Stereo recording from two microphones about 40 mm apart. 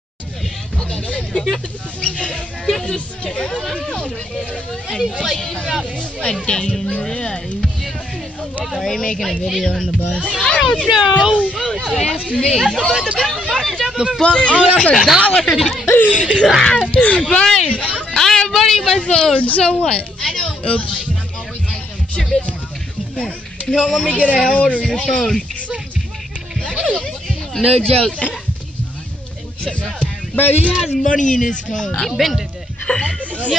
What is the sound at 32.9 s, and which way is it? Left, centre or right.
Speech, left.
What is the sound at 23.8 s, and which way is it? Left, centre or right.
Speech, left.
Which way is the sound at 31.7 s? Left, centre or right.
Centre.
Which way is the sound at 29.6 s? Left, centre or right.
Left.